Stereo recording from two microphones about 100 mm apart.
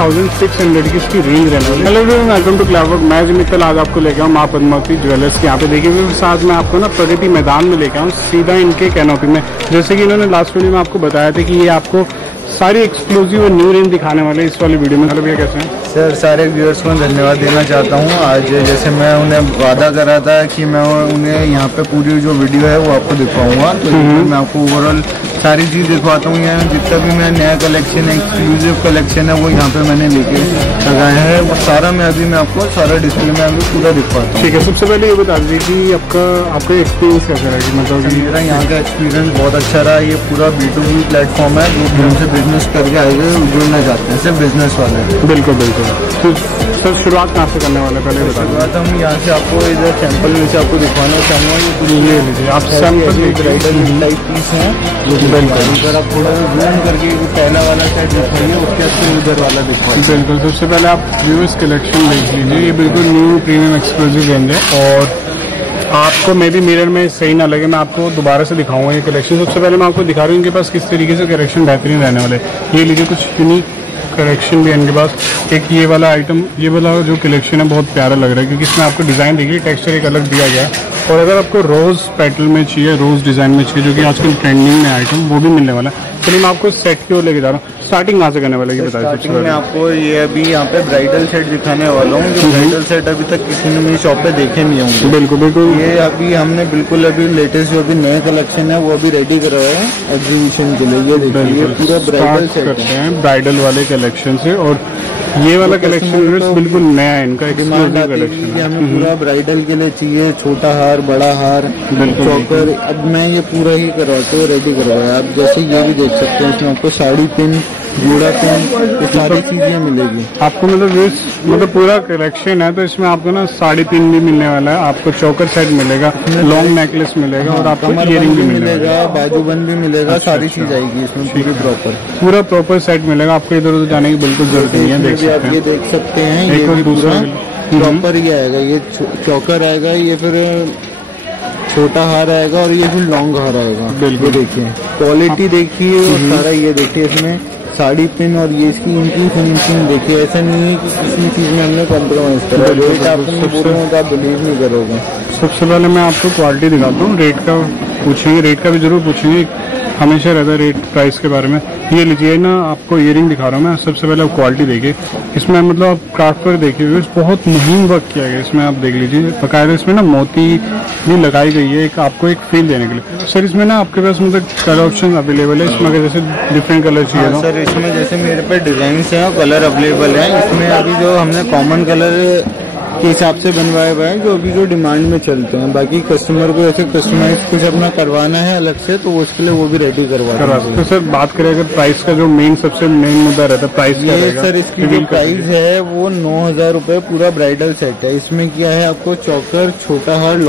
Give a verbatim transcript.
Thousand six hundred की इसकी range रहने वाली। Hello everyone, welcome to क्लाउडवर्क। मैं अजय मित्तल आज आपको लेकर आऊँ माँ पद्मावती ज्वेलर्स के यहाँ पे। देखिए साथ में आपको ना प्रगति मैदान में लेकर आऊँ, सीधा इनके कैनोपी में। जैसे कि इन्होंने लास्ट वीडियो में आपको बताया था कि ये आपको सारी एक्सक्लूसिव और न्यू रेंज दिखाने वाले इस वाली वीडियो में। हेलो भैया, कैसे हैं? सर सारे व्यूअर्स को धन्यवाद देना चाहता हूँ। आज जैसे मैं उन्हें वादा कर रहा था कि मैं उन्हें यहाँ पे पूरी जो वीडियो है वो आपको दिखाऊंगा, तो मैं आपको ओवरऑल सारी चीज़ दिखवाता हूँ। यहाँ जितना भी मेरा नया कलेक्शन है, एक्सक्लूसिव कलेक्शन है, वो यहाँ पे मैंने लेके लगाया है। वो सारा मैं अभी मैं आपको सारा डिस्प्ले में अभी पूरा दिखवाता हूँ। ठीक है, सबसे पहले ये बता दीजिए कि आपका आपका एक्सपीरियंस कैसा रहेगा? मतलब मेरा यहाँ का एक्सपीरियंस बहुत अच्छा रहा। ये पूरा बी टू बी प्लेटफॉर्म है, जो भी हमसे बिजनेस करके आएंगे जुड़ना चाहते हैं, सिर्फ बिजनेस वाले। बिल्कुल बिल्कुल। तो सर शुरुआत कहाँ से करने वाले पहले बता? शुरुआत हम यहाँ से आपको इधर सैंपल में से आपको दिखवाना चाहूँगा। ये लीजिए आप सैंपल टाइप पीस हैं। बिल्कुल, अगर आप थोड़ा जूम करके पहला वाला साइड दिखाइए, उसके बाद उधर वाला दिखवाइए। बिल्कुल, सबसे पहले आप व्यूअर्स कलेक्शन देख लीजिए। ये बिल्कुल न्यू प्रीमियम एक्सक्लूसिव रेंज है और आपको मे भी मिरर में सही ना लगे, मैं आपको दोबारा से दिखाऊंगा ये कलेक्शन। सबसे पहले मैं आपको दिखा रही हूँ इनके पास किस तरीके से कलेक्शन बेहतरीन रहने वाले। ये लीजिए कुछ यूनिक कलेक्शन भी है इनके पास। एक ये वाला आइटम, ये वाला जो कलेक्शन है बहुत प्यारा लग रहा है, क्योंकि इसमें आपको डिज़ाइन देखिए, टेक्सचर एक अलग दिया गया है। और अगर आपको रोज़ पैटर्न में चाहिए, रोज़ डिज़ाइन में चाहिए, जो कि आजकल ट्रेंडिंग में आइटम, वो भी मिलने वाला है। चलिए मैं आपको सेट की ओर लेके जा रहा हूँ। स्टार्टिंग कहाँ से करने वाला है बताइए? स्टार्टिंग में आपको ये अभी यहाँ पे ब्राइडल सेट दिखाने वाला हूँ, जो ब्राइडल सेट अभी तक किसी ने मेरी शॉप पे देखे नहीं होंगे। बिल्कुल बिल्कुल। ये अभी हमने बिल्कुल अभी लेटेस्ट जो अभी नया कलेक्शन है वो अभी रेडी करा है एग्जीबिशन के लिए। ये देखिए, ये पूरा ब्राइडल सेट करते हैं ब्राइडल वाले कलेक्शन से। और ये वाला कलेक्शन तो बिल्कुल नया है इनका, एक्सक्लूसिव कलेक्शन है। हमें पूरा ब्राइडल के लिए चाहिए, छोटा हार, बड़ा हार, चौकर। अब मैं ये पूरा ही करवाता हूँ, रेडी करवाया। आप जैसे ये भी देख सकते हैं, इसमें आपको साड़ी पिन, जूड़ा पिन, ये सारी चीजें मिलेगी आपको। मतलब मतलब पूरा कलेक्शन है, तो इसमें आपको ना साड़ी पिन भी मिलने वाला है, आपको चौकर सेट मिलेगा, लॉन्ग नेकलेस मिलेगा, और आपको इयरिंग भी मिलेगा, बाजूबंद भी मिलेगा। सारी चीज आएगी इसमें पूरी प्रॉपर, पूरा प्रॉपर सेट मिलेगा आपको। इधर उधर जाने की बिल्कुल जरूरत नहीं है। आप ये देख सकते हैं, ये भी दूसरा प्रॉपर ही आएगा। ये चौकर आएगा, ये फिर छोटा हार आएगा, और ये फिर लॉन्ग हार आएगा। बिल्कुल देखिए, क्वालिटी देखिए, और सारा ये देखिए, इसमें साड़ी पिन और ये इसकी इनकी फिनिशिंग देखिए। ऐसा नहीं है कि किसी चीज में हमने कॉम्प्रोमाइज करा। रेट आपको बोलूँगा तो आप बिलीव नहीं करोगे। सबसे पहले मैं आपको क्वालिटी दिखाता हूँ। रेट का पूछेंगे, रेट का भी जरूर पूछेंगे, हमेशा रहता है रेट प्राइस के बारे में। ये लीजिए ना, आपको इयरिंग दिखा रहा हूँ मैं। सबसे पहले आप क्वालिटी देखिए, इसमें मतलब आप क्राफ्ट पर देखिए, बहुत मुहिम वर्क किया गया इसमें। आप देख लीजिए, बकायदा इसमें ना मोती भी लगाई गई है, एक आपको एक फील देने के लिए। सर इसमें ना आपके पास मतलब कलर ऑप्शन अवेलेबल है इसमें, अगर जैसे डिफरेंट कलर चाहिए? हाँ, सर इसमें जैसे मेरे पे डिजाइन है और कलर अवेलेबल है। इसमें अभी जो हमने कॉमन कलर के हिसाब से बनवाया हुआ है, जो अभी जो डिमांड में चलते हैं। बाकी कस्टमर को ऐसे कस्टमाइज कुछ अपना करवाना है अलग से, तो उसके लिए वो भी रेडी करवा करवा तो सर बात करें अगर प्राइस का, जो मेन सबसे मेन मुद्दा रहता है प्राइस क्या रहेगा? सर इसकी जो प्राइस है वो नौ हजार रूपये पूरा ब्राइडल सेट है। इसमें क्या है, आपको चौकर, छोटा हार,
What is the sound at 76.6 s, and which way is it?
A man's voice, 20° left (ahead or behind).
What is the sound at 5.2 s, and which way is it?
Speech, 15° left (ahead or behind).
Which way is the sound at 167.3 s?
15° left (ahead or behind).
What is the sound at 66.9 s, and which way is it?
A man's voice, 20° left (ahead or behind).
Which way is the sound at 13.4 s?
5° right (ahead or behind).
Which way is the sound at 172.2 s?
25° left (ahead or behind).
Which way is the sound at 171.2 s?
15° left (ahead or behind).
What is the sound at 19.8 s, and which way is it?
A man's voice, 10° right (ahead or behind).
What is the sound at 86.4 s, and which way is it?
A man's voice, 15° left (ahead or behind).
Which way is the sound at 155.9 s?
15° left (ahead or behind).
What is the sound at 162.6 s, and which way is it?
A man's voice, 5° left (ahead or behind).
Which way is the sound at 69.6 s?
15° left (ahead or behind).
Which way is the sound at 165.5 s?
5° right (ahead or behind).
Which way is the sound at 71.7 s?
15° left (ahead or behind).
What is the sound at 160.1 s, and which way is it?
A man's voice, 15° left (ahead or behind).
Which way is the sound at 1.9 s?
Centre (ahead or behind).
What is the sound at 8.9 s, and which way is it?
Speech, centre (ahead or behind).